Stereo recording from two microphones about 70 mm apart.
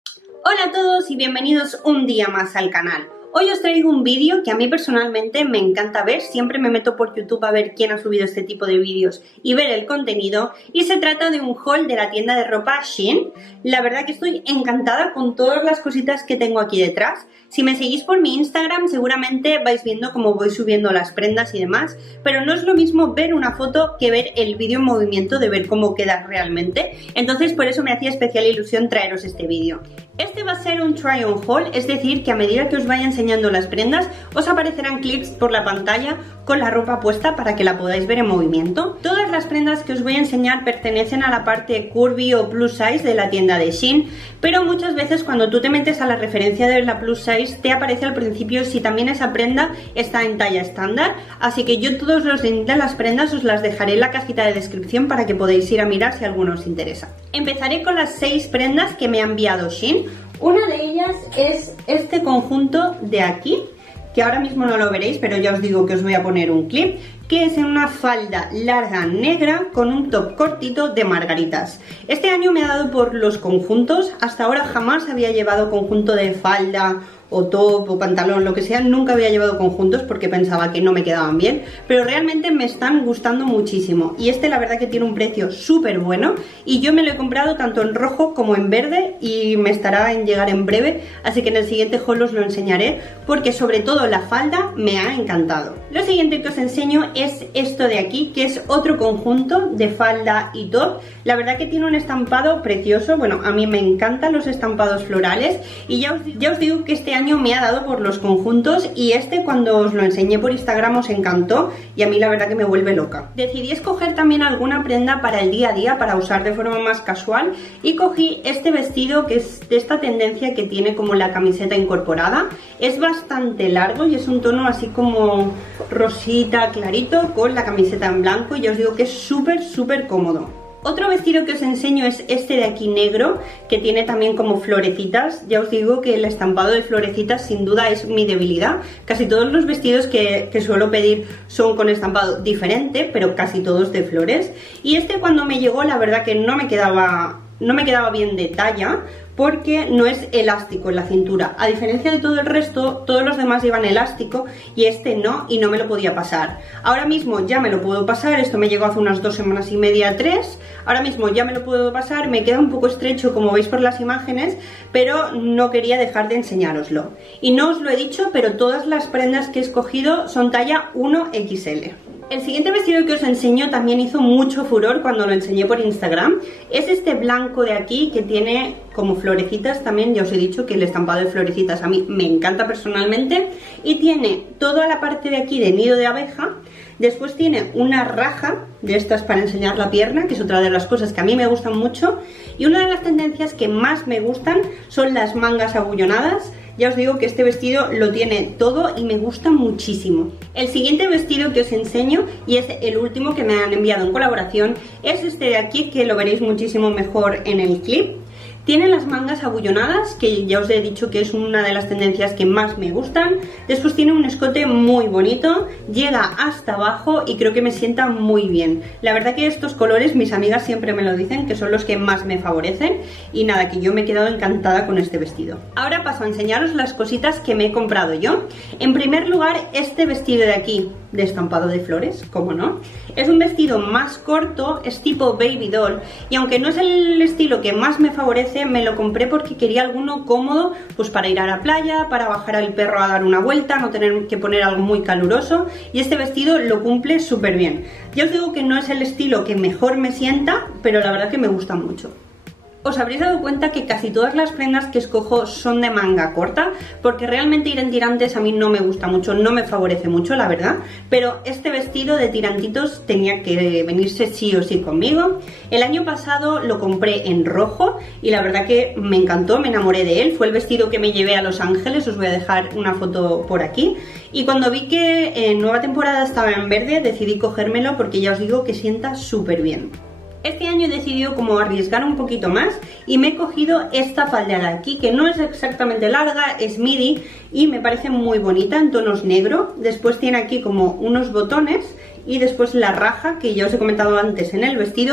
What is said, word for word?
Hola a todos y bienvenidos un día más al canal. Hoy os traigo un vídeo que a mí personalmente me encanta ver, siempre me meto por YouTube a ver quién ha subido este tipo de vídeos y ver el contenido, y se trata de un haul de la tienda de ropa Shein. La verdad que estoy encantada con todas las cositas que tengo aquí detrás. Si me seguís por mi Instagram seguramente vais viendo cómo voy subiendo las prendas y demás, pero no es lo mismo ver una foto que ver el vídeo en movimiento, de ver cómo queda realmente. Entonces por eso me hacía especial ilusión traeros este vídeo. Este va a ser un try on haul, es decir, que a medida que os vaya enseñando las prendas os aparecerán clips por la pantalla con la ropa puesta para que la podáis ver en movimiento. Todas las prendas que os voy a enseñar pertenecen a la parte curvy o plus size de la tienda de Shein, pero muchas veces cuando tú te metes a la referencia de la plus size te aparece al principio si también esa prenda está en talla estándar, así que yo todos los links de las prendas os las dejaré en la cajita de descripción para que podáis ir a mirar si alguno os interesa. Empezaré con las seis prendas que me ha enviado Shein. Una de ellas es este conjunto de aquí, que ahora mismo no lo veréis, pero ya os digo que os voy a poner un clip, que es en una falda larga negra con un top cortito de margaritas. Este año me ha dado por los conjuntos, hasta ahora jamás había llevado conjunto de falda o top o pantalón, lo que sea, nunca había llevado conjuntos porque pensaba que no me quedaban bien, pero realmente me están gustando muchísimo, y este la verdad que tiene un precio súper bueno, y yo me lo he comprado tanto en rojo como en verde y me estará en llegar en breve, así que en el siguiente haul os lo enseñaré, porque sobre todo la falda me ha encantado. Lo siguiente que os enseño es esto de aquí, que es otro conjunto de falda y top. La verdad que tiene un estampado precioso, bueno, a mí me encantan los estampados florales, y ya os, ya os digo que este año me ha dado por los conjuntos, y este cuando os lo enseñé por Instagram os encantó y a mí la verdad que me vuelve loca. Decidí escoger también alguna prenda para el día a día, para usar de forma más casual, y cogí este vestido que es de esta tendencia que tiene como la camiseta incorporada. Es bastante largo y es un tono así como rosita clarito con la camiseta en blanco, y ya os digo que es súper súper cómodo. Otro vestido que os enseño es este de aquí negro, que tiene también como florecitas. Ya os digo que el estampado de florecitas sin duda es mi debilidad. Casi todos los vestidos que, que suelo pedir son con estampado diferente, pero casi todos de flores. Y este cuando me llegó la verdad que no me quedaba, no me quedaba bien de talla, porque no es elástico en la cintura. A diferencia de todo el resto, todos los demás llevan elástico y este no, y no me lo podía pasar. Ahora mismo ya me lo puedo pasar, esto me llegó hace unas dos semanas y media, tres. Ahora mismo ya me lo puedo pasar, me queda un poco estrecho como veis por las imágenes, pero no quería dejar de enseñároslo. Y no os lo he dicho, pero todas las prendas que he escogido son talla uno equis ele. El siguiente vestido que os enseño también hizo mucho furor cuando lo enseñé por Instagram. Es este blanco de aquí que tiene como florecitas también. Ya os he dicho que el estampado de florecitas a mí me encanta personalmente. Y tiene toda la parte de aquí de nido de abeja. Después tiene una raja de estas para enseñar la pierna, que es otra de las cosas que a mí me gustan mucho. Y una de las tendencias que más me gustan son las mangas abullonadas. Ya os digo que este vestido lo tiene todo y me gusta muchísimo. El siguiente vestido que os enseño, y es el último que me han enviado en colaboración, es este de aquí, que lo veréis muchísimo mejor en el clip. Tiene las mangas abullonadas, que ya os he dicho que es una de las tendencias que más me gustan. Después tiene un escote muy bonito, llega hasta abajo y creo que me sienta muy bien. La verdad que estos colores mis amigas siempre me lo dicen, que son los que más me favorecen. Y nada, que yo me he quedado encantada con este vestido. Ahora paso a enseñaros las cositas que me he comprado yo. En primer lugar, este vestido de aquí, de estampado de flores, como no. Es un vestido más corto, es tipo baby doll, y aunque no es el estilo que más me favorece, me lo compré porque quería alguno cómodo, pues para ir a la playa, para bajar al perro a dar una vuelta, no tener que poner algo muy caluroso, y este vestido lo cumple súper bien. Ya os digo que no es el estilo que mejor me sienta, pero la verdad que me gusta mucho. Os habréis dado cuenta que casi todas las prendas que escojo son de manga corta, porque realmente ir en tirantes a mí no me gusta mucho, no me favorece mucho, la verdad. Pero este vestido de tirantitos tenía que venirse sí o sí conmigo. El año pasado lo compré en rojo y la verdad que me encantó, me enamoré de él. Fue el vestido que me llevé a Los Ángeles, os voy a dejar una foto por aquí. Y cuando vi que en nueva temporada estaba en verde, decidí cogérmelo porque ya os digo que sienta súper bien. Este año he decidido como arriesgar un poquito más y me he cogido esta falda de aquí, que no es exactamente larga, es midi y me parece muy bonita, en tonos negro. Después tiene aquí como unos botones y después la raja, que ya os he comentado antes en el vestido,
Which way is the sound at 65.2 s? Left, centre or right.
Centre.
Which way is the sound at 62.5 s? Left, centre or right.
Centre.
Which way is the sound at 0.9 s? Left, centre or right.
Centre.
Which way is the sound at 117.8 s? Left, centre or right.
Left.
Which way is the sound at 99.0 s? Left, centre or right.
Centre.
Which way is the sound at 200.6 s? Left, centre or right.
Centre.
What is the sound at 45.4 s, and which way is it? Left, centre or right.
A woman's voice, centre.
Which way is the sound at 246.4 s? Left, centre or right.
Centre.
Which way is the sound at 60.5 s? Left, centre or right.
Left.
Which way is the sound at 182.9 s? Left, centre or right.
Centre.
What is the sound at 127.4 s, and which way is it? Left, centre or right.
Speech, centre.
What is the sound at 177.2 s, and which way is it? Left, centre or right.
A woman's voice, centre.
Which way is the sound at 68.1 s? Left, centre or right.
Centre.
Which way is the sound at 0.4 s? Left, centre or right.
Centre.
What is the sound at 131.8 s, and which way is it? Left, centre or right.
Speech, centre.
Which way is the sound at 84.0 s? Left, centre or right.
Centre.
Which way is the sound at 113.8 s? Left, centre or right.
Centre.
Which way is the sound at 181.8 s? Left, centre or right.
Centre.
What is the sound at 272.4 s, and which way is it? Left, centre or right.
A woman's voice, centre.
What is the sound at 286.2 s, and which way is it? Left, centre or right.
A woman's voice, centre.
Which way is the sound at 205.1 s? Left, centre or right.
Centre.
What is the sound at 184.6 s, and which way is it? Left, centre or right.
A woman's voice, centre.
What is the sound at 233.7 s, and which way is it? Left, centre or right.
A woman's voice, centre.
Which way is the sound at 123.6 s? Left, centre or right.
Left.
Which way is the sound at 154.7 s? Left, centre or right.
Centre.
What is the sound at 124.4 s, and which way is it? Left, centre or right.
Speech, centre.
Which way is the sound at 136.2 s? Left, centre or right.
Centre.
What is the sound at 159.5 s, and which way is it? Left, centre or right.
A woman's voice, centre.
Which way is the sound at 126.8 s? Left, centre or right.
Left.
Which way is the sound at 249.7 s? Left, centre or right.
Centre.